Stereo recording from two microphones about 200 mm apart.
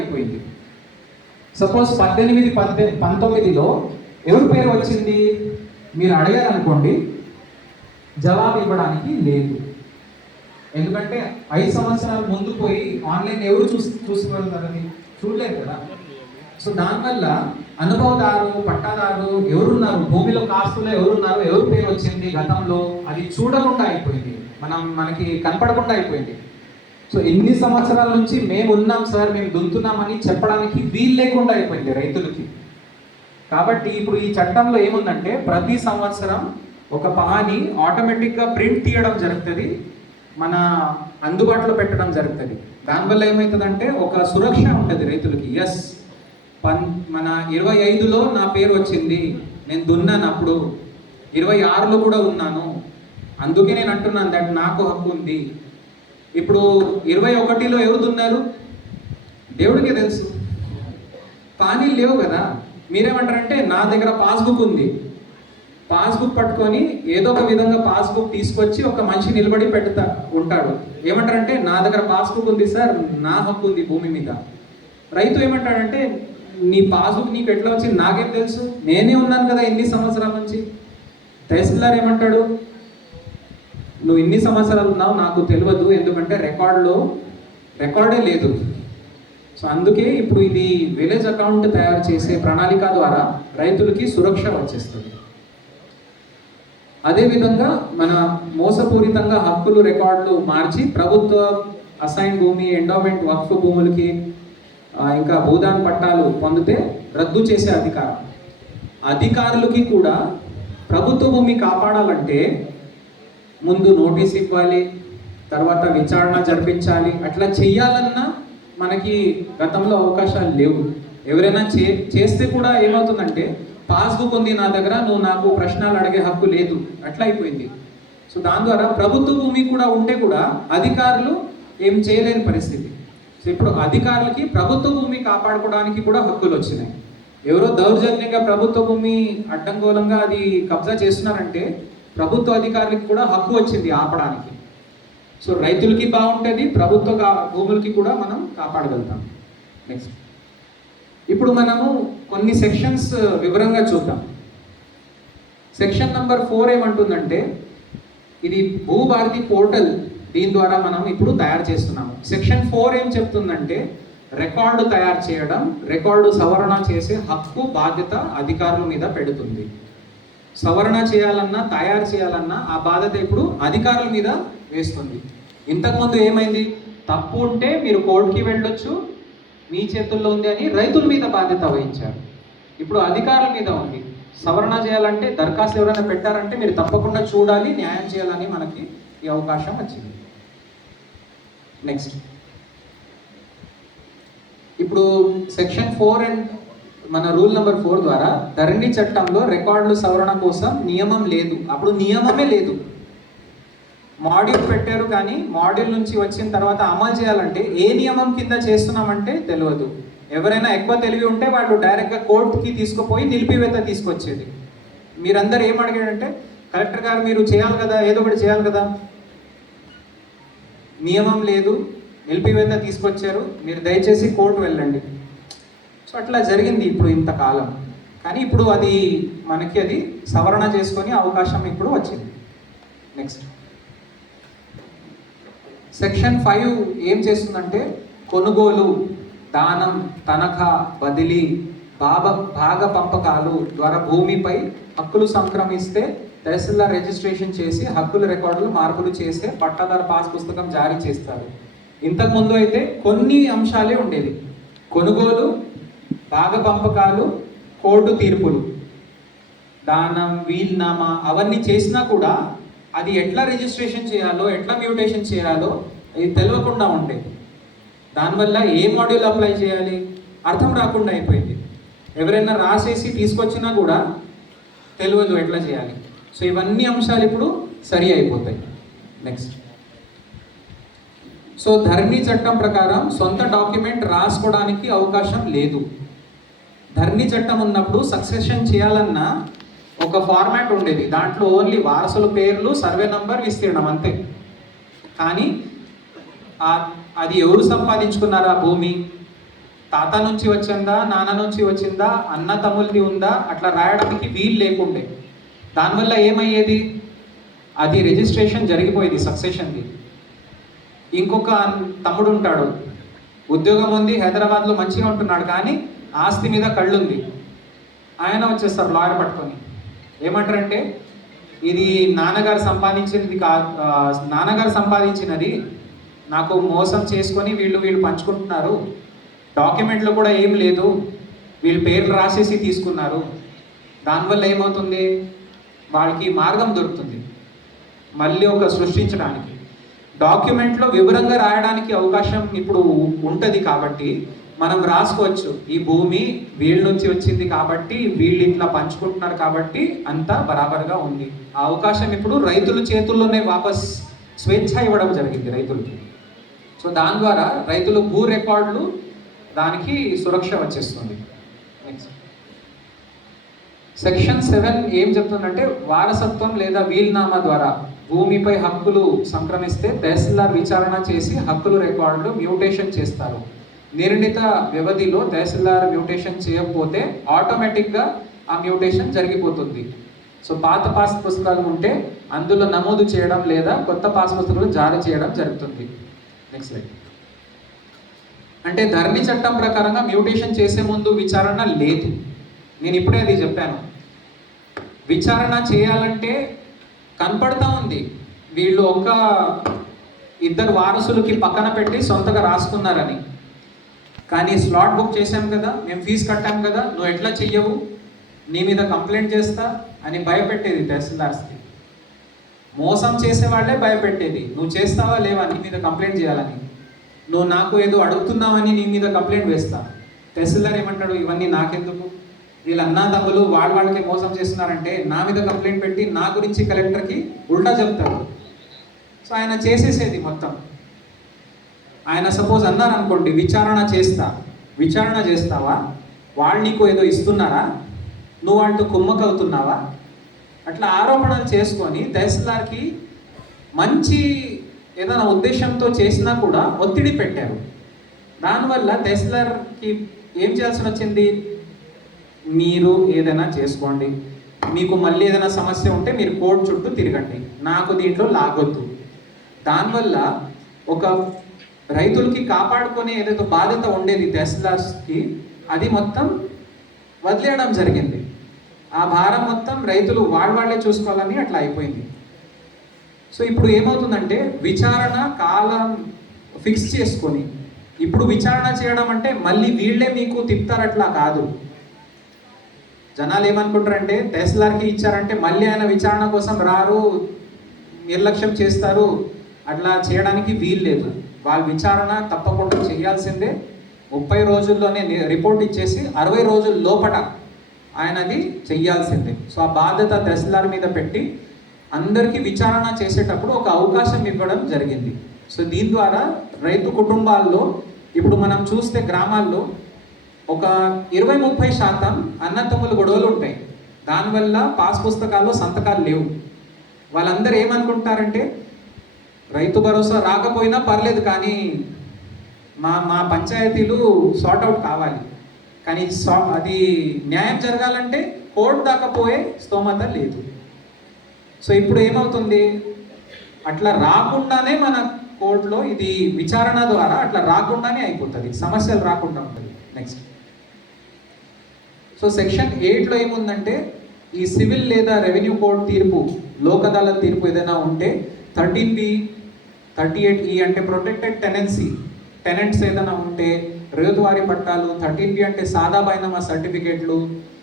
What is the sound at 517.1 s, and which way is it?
Speech, 60° left (ahead or behind).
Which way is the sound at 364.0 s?
75° left (ahead or behind).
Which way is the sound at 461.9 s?
60° left (ahead or behind).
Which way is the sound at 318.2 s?
80° left.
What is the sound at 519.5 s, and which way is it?
Speech, 60° left (ahead or behind).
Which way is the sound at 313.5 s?
80° left.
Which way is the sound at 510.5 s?
60° left (ahead or behind).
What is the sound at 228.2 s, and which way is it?
A man's voice, 60° left (ahead or behind).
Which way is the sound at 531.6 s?
60° left (ahead or behind).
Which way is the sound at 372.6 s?
75° left (ahead or behind).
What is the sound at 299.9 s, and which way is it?
Speech, 80° left.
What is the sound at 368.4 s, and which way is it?
A woman's voice, 70° left (ahead or behind).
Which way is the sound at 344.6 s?
80° left.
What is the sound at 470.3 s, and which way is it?
A man's voice, 60° left (ahead or behind).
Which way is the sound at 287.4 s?
65° left (ahead or behind).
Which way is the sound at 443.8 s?
60° left (ahead or behind).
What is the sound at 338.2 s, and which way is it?
A man's voice, 75° left (ahead or behind).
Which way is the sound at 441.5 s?
60° left (ahead or behind).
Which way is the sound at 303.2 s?
75° left (ahead or behind).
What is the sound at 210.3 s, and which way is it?
A man's voice, 65° left (ahead or behind).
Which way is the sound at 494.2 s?
60° left (ahead or behind).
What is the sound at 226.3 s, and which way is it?
A man's voice, 60° left (ahead or behind).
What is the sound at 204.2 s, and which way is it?
Speech, 65° left (ahead or behind).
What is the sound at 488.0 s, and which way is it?
Speech, 60° left (ahead or behind).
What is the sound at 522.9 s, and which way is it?
Speech, 60° left (ahead or behind).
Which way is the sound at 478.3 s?
60° left (ahead or behind).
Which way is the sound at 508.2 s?
65° left (ahead or behind).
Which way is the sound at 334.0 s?
75° left (ahead or behind).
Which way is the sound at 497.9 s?
60° left (ahead or behind).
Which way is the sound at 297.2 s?
85° left.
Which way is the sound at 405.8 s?
65° left (ahead or behind).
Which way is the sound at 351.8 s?
75° left (ahead or behind).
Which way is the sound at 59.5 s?
55° left (ahead or behind).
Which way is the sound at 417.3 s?
65° left (ahead or behind).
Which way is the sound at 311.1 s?
80° left.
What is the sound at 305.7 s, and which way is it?
Speech, 75° left (ahead or behind).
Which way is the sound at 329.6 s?
80° left.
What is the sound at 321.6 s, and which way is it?
Speech, 75° left (ahead or behind).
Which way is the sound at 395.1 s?
70° left (ahead or behind).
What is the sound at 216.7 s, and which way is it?
A man's voice, 65° left (ahead or behind).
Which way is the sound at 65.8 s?
60° left (ahead or behind).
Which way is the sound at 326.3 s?
80° left.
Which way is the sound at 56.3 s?
60° left (ahead or behind).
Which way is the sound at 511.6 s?
60° left (ahead or behind).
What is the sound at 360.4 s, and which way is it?
A woman's voice, 75° left (ahead or behind).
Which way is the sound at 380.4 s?
75° left (ahead or behind).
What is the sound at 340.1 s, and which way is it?
A man's voice, 80° left.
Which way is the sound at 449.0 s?
60° left (ahead or behind).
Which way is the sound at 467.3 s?
60° left (ahead or behind).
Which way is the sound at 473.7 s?
60° left (ahead or behind).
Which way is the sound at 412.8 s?
60° left (ahead or behind).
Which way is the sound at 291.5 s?
90° left.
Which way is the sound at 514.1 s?
60° left (ahead or behind).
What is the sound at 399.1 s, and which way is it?
A man's voice, 70° left (ahead or behind).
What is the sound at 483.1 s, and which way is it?
A man's voice, 60° left (ahead or behind).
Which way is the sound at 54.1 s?
55° left (ahead or behind).